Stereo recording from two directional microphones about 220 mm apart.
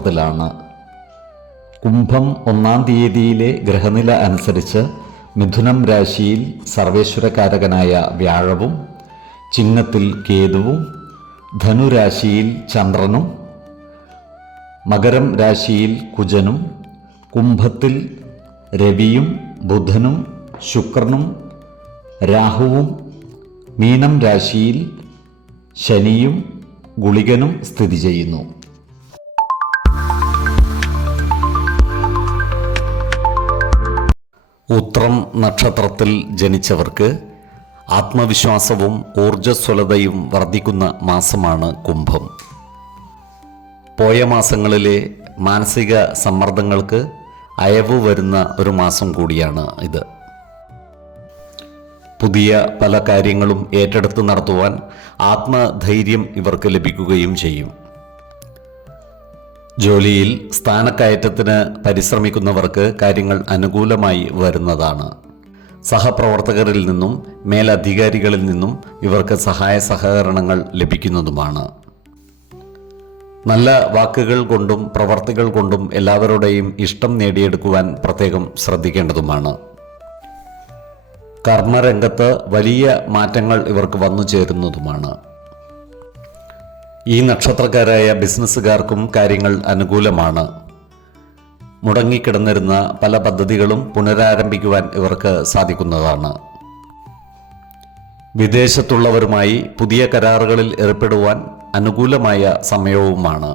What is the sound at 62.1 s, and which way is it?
A man's voice, 50° right (ahead or behind).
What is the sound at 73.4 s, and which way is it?
A man's voice, 50° right (ahead or behind).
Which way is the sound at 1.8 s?
40° right (ahead or behind).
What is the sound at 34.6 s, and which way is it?
A man's voice, 45° right (ahead or behind).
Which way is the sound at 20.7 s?
35° right (ahead or behind).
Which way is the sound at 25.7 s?
40° right (ahead or behind).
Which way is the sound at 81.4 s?
45° right (ahead or behind).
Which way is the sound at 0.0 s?
45° right (ahead or behind).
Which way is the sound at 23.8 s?
45° right (ahead or behind).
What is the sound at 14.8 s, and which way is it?
A man's voice, 45° right (ahead or behind).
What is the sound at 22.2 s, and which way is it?
A man's voice, 40° right (ahead or behind).